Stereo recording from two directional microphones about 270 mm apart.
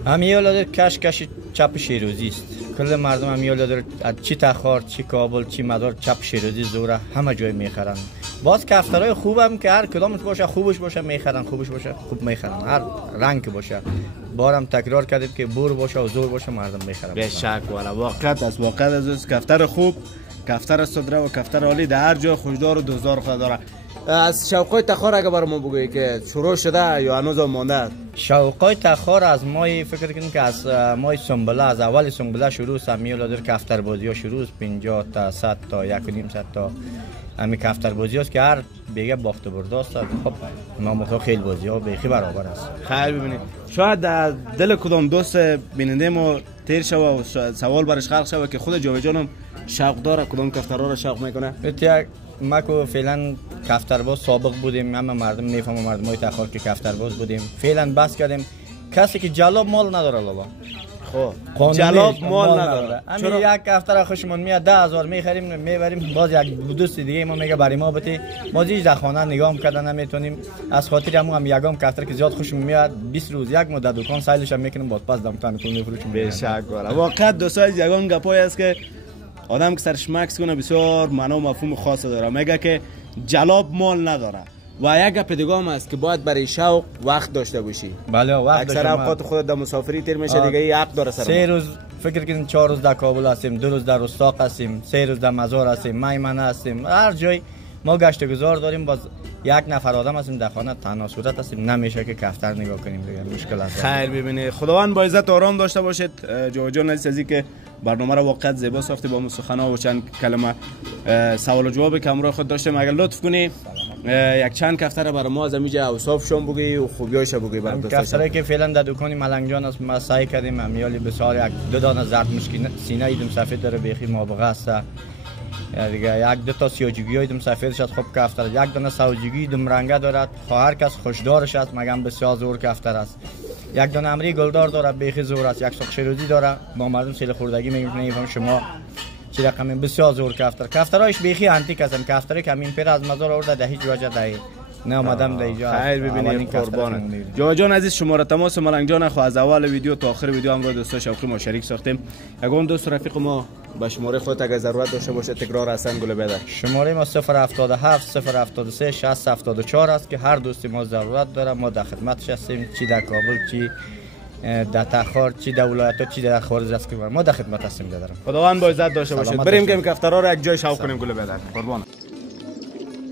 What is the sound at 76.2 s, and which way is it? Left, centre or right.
Speech, centre.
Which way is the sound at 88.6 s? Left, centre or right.
Centre.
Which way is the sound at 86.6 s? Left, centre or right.
Centre.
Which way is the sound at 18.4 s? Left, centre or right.
Right.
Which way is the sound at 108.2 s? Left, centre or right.
Right.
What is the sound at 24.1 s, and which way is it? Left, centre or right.
A man's voice, centre.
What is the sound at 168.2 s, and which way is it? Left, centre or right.
A man's voice, centre.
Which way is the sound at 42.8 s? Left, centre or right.
Centre.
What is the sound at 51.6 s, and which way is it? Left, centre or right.
Speech, right.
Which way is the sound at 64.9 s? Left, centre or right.
Right.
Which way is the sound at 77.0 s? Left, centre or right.
Right.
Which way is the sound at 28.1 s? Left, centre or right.
Right.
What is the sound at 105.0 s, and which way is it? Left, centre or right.
Speech, right.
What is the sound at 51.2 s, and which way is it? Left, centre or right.
A man's voice, centre.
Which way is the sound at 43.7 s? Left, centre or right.
Centre.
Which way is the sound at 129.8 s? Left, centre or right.
Right.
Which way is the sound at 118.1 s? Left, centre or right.
Right.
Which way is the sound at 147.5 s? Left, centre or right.
Right.